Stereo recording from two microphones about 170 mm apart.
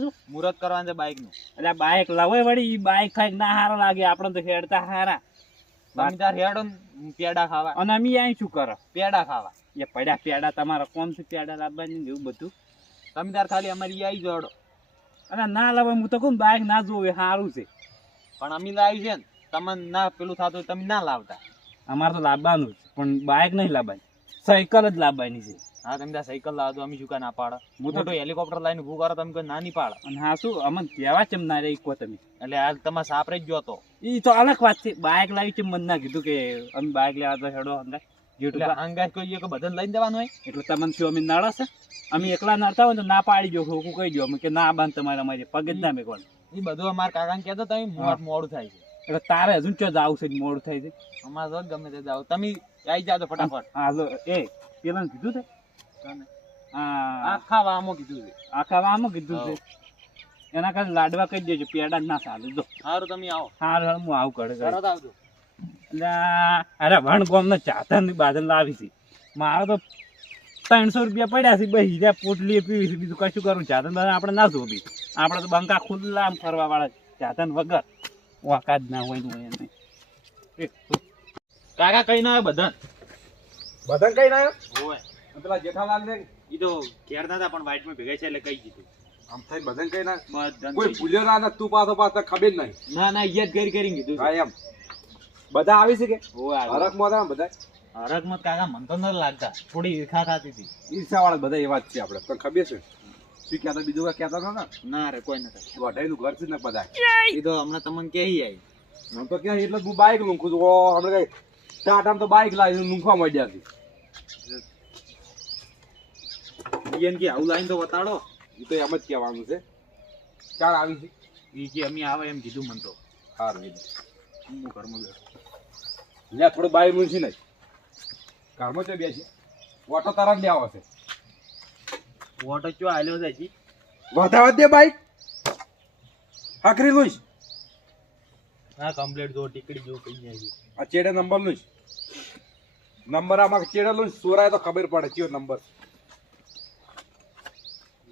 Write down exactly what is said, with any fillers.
મુહૂર્ત કરવાનું છે બાઈક નું. એટલે બાઈક લાવે વળી બાઈક ખાઈ ના હારા લાગે આપણે તો હેડતા હારા. તમે તાર હેડો પેડા ખાવા અને અમે અહીં શું કરો પેડા ખાવા. એ પડ્યા પેડા તમારા કોમ છે પેડા લાવવાની એવું બધું. તમે તાર ખાલી અમારી આવી જોડો. અને ના લાવે હું તો કહું બાઈક ના જોવે સારું છે પણ અમે લાવી છે ને તમને ના પેલું થતું તમે ના લાવતા. અમારે તો લાવવાનું પણ બાઈક નહીં લાવવાની સાયકલ જ લાવવાની છે. હા તમે ત્યાં સાયકલ લાવો તો અમે શું ના પાડો. હું તો હેલિકોપ્ટર લઈને ઉભું કરો તમે કોઈ ના નહીં પાડો. અને હા શું અમને કહેવા ચેમ ના રહી કહો તમે. એટલે હાલ તમારે સાપરે જ જોતો એ તો અલગ વાત છે. બાઈક લાવી છે મને ના કીધું કે અમે બાઈક લેવા તો હેડો અંગાજ જેટલું અંગાજ કહીએ કે બધાને લઈને જવાનું હોય એટલે તમને શું અમે નડે છે. અમે એકલા નડતા હોય તો ના પાડી જો ખોખું કહી દો અમે કે ના બાંધ તમારે અમારી પગ જ ના મેકવાનું. એ બધું અમારા કાકાને કહેતો તમે મોડું થાય છે એટલે તારે હજુ ચો જાવ છે મોડું થાય છે. અમારે તો ગમે તે જાવ તમે આવી જાવ ફટાફટ. હા એ પેલા કીધું છે આખા વામો કીધું છે આખા વામો કીધું છે એના કારણે લાડવા કહી દેજો પેડા જ ના ચાલે. જો સારું તમે આવો. સારું હું આવું કરે આવજો. એટલે અરે વણ ગોમ ને ચાતર ની બાદલ લાવી છે મારે તો ત્રણસો રૂપિયા પડ્યા છે બહી જ્યાં પોટલી પીવી છે બીજું કશું કરું. ચાતર આપણે ના જોવી આપણે તો બંકા ખુલ્લા ફરવા વાળા ચાતર વગર વાકાત ના હોય એને. કાકા કઈ ના આવ્યો બધાન બધાન કઈ ના આવ્યો હોય પેલા જેઠાલાલ ને ઈ તો ઘેર ના હતા પણ વાઈટ માં ભેગા છે એટલે કઈ દીધું. આમ થઈ બધાન કઈ ના કોઈ ભૂલ્યો ના તું પાછો પાછો ખબર નહીં. ના ના યાદ કરી કરી કીધું. હા એમ બધા આવી છે કે હરક માં હતા બધા હરક માં કાકા મન તો ન લાગતા થોડી ઈર્ષા થતી હતી. ઈર્ષા વાળા બધા એવા જ છે આપણે તો ખબર છે. શું કહેતા બીજું કઈ કહેતા નતા? ના રે કોઈ નતા. વઢાઈનું ઘર છે ને બધા ઈ તો હમણાં તમને કહી આવી. હું તો ક્યાં એટલે હું બાઈક લઉં છું હમણાં કઈ ટાટા તો બાઈક લાવી નુંખવા મળ્યા હતી. ઈયન કે આવું લાઈન તો બતાડો. એ તો એમ જ કહેવાનું છે. ચાલ આવી છે ઈ કે અમે આવે એમ કીધું મન તો. સારું હું ઘરમાં બેઠો લે થોડું બાઈ મૂકી નહીં ઘરમાં તો બેસી ઓટો તારા જ લેવા છે. ઓટો ચો આલ્યો છે જી વધાવા દે બાઈક આખરી લઈશ. હા કમ્પ્લીટ જો ટીકડી જેવું કઈ આવી. આ ચેડે નંબર લઈશ નંબર આમાં ચેડે લઈશ સોરાય તો ખબર પડે કયો નંબર.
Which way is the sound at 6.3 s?
Centre (ahead or behind).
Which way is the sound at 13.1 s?
Centre (ahead or behind).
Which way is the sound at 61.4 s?
40° left (ahead or behind).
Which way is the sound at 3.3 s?
15° left (ahead or behind).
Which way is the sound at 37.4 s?
15° left (ahead or behind).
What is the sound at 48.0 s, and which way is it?
A man's voice, 30° left (ahead or behind).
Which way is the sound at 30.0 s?
40° left (ahead or behind).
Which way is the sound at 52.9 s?
Centre (ahead or behind).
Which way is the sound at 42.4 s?
15° left (ahead or behind).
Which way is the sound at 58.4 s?
30° left (ahead or behind).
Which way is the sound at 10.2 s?
45° left (ahead or behind).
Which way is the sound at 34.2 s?
25° left (ahead or behind).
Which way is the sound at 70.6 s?
10° left (ahead or behind).